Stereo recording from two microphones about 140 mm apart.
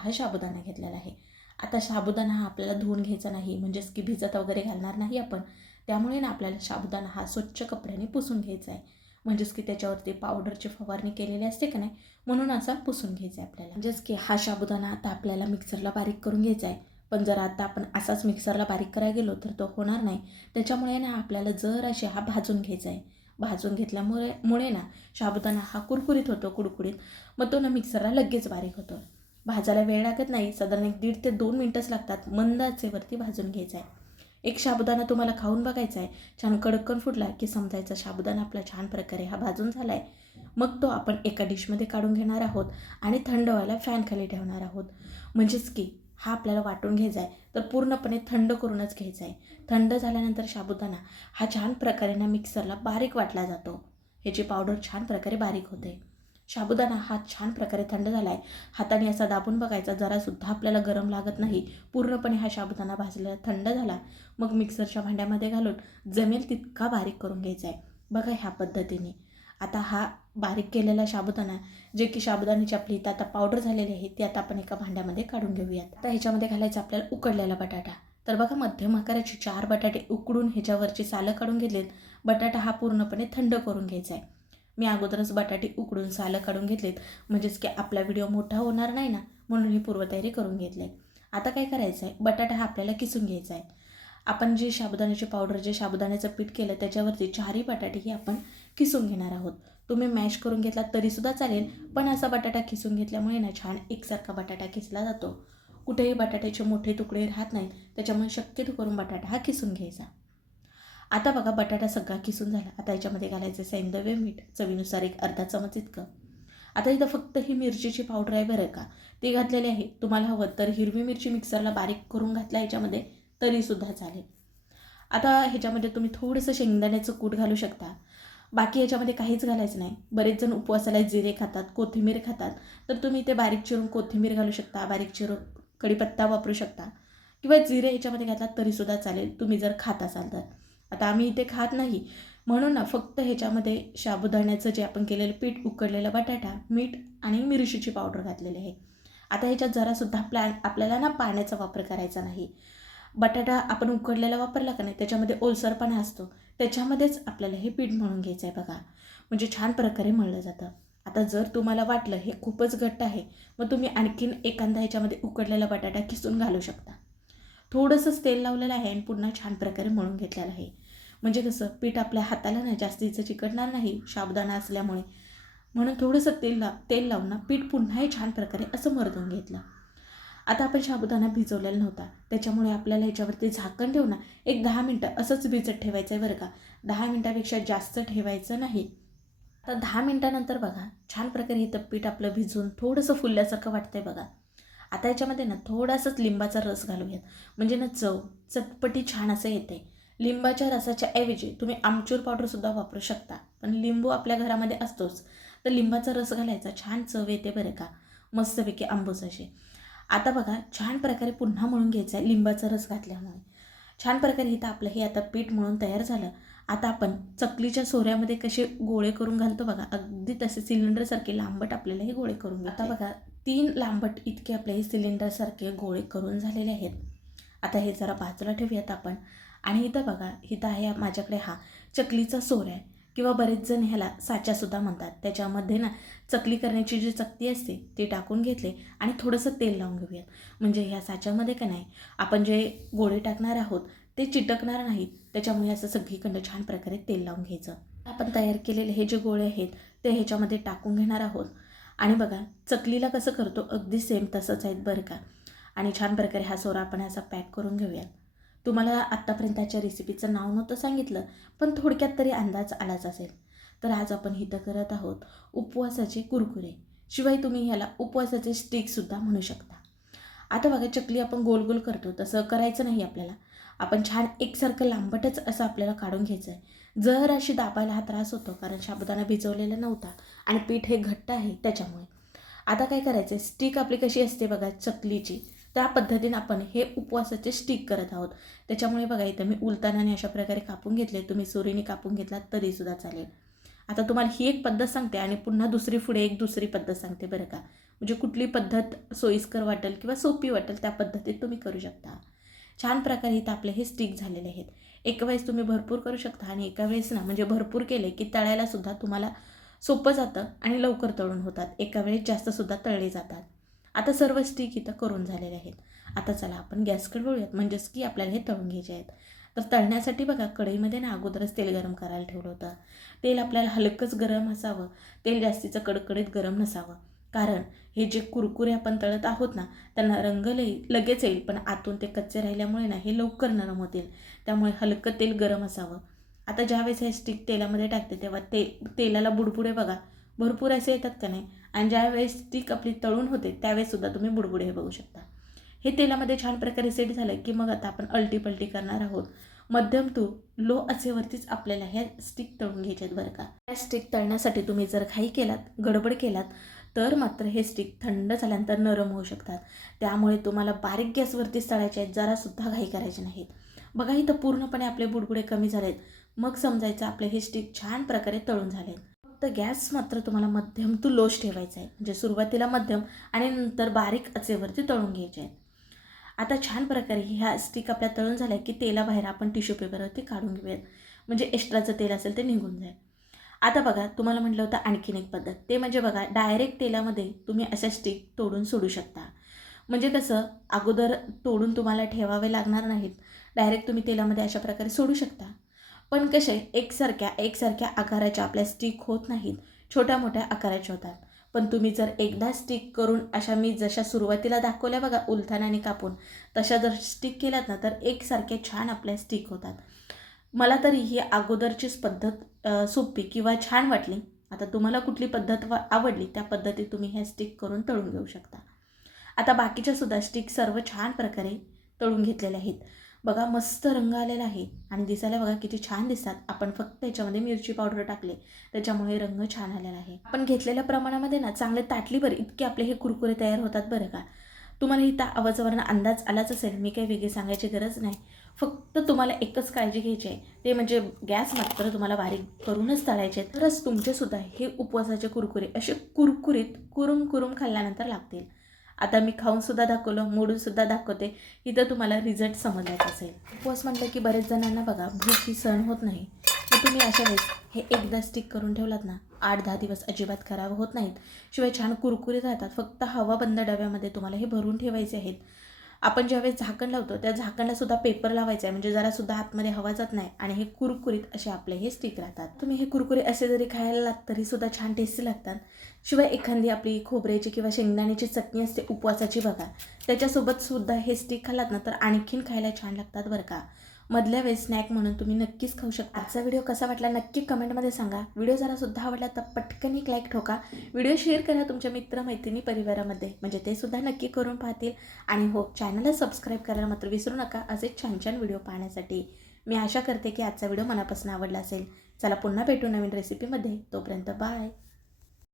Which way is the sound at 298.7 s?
20° left (ahead or behind).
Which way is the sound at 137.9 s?
25° left (ahead or behind).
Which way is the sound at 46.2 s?
25° left (ahead or behind).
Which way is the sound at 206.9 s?
20° left (ahead or behind).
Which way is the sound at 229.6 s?
20° left (ahead or behind).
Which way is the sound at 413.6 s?
20° left (ahead or behind).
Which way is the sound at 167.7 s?
20° left (ahead or behind).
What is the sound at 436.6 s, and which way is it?
Speech, 15° left (ahead or behind).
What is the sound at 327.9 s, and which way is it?
A woman's voice, 20° left (ahead or behind).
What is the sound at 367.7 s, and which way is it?
A woman's voice, 20° left (ahead or behind).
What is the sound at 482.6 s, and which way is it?
A woman's voice, 25° left (ahead or behind).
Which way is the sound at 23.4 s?
30° left (ahead or behind).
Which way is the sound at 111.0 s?
25° left (ahead or behind).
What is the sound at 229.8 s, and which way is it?
A woman's voice, 15° left (ahead or behind).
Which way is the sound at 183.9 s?
25° left (ahead or behind).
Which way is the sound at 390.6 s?
15° left (ahead or behind).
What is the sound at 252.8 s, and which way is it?
A woman's voice, 20° left (ahead or behind).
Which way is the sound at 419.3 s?
20° left (ahead or behind).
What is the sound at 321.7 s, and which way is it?
A woman's voice, 25° left (ahead or behind).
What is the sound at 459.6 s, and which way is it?
A woman's voice, 25° left (ahead or behind).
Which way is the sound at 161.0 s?
20° left (ahead or behind).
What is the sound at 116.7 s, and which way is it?
A woman's voice, 25° left (ahead or behind).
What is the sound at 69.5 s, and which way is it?
A woman's voice, 25° left (ahead or behind).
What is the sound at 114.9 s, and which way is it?
A woman's voice, 25° left (ahead or behind).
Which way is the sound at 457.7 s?
25° left (ahead or behind).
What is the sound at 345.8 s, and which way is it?
A woman's voice, 15° left (ahead or behind).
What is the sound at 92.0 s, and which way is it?
A woman's voice, 25° left (ahead or behind).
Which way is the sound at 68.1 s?
25° left (ahead or behind).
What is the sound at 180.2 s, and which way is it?
Speech, 25° left (ahead or behind).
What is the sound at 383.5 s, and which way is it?
A woman's voice, 15° left (ahead or behind).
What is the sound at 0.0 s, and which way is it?
A woman's voice, 35° left (ahead or behind).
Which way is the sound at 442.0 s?
10° left (ahead or behind).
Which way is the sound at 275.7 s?
25° left (ahead or behind).